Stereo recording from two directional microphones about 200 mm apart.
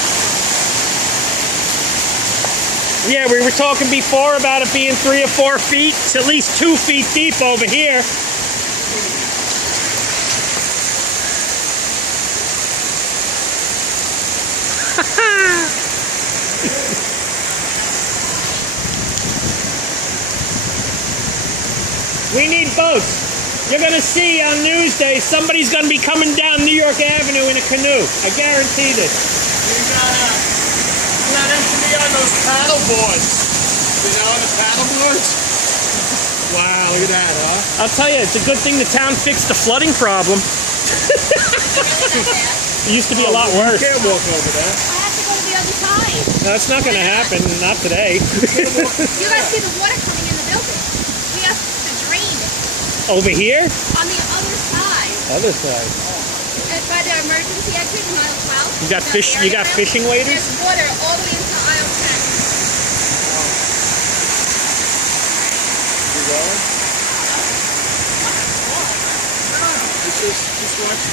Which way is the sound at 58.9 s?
30° right (ahead or behind).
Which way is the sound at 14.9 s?
Centre (ahead or behind).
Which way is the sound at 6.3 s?
35° right (ahead or behind).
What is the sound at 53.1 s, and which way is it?
Speech, 40° right (ahead or behind).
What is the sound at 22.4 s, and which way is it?
Speech, 40° right (ahead or behind).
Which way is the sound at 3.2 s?
Centre (ahead or behind).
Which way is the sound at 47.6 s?
45° right (ahead or behind).